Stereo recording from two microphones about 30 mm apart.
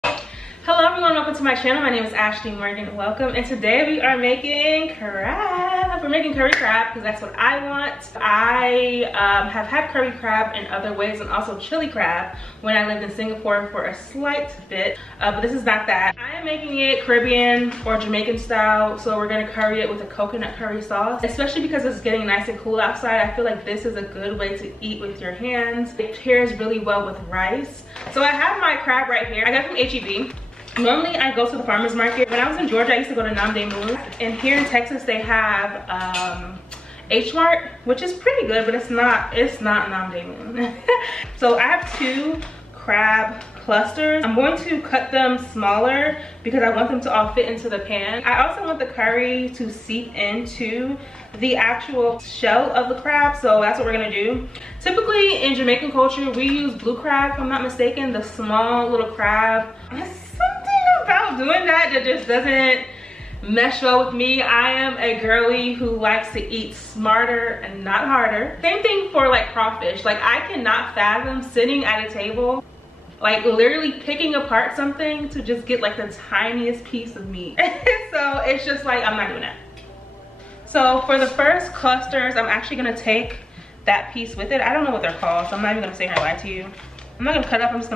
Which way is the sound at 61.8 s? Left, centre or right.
Left.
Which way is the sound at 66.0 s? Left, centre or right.
Left.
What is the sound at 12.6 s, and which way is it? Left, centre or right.
A woman's voice, left.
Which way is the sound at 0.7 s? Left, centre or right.
Left.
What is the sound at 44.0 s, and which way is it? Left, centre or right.
Speech, left.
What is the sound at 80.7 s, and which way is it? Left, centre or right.
A woman's voice, left.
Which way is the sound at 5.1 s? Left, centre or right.
Centre.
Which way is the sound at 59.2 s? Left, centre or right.
Left.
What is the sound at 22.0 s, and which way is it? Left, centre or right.
A woman's voice, left.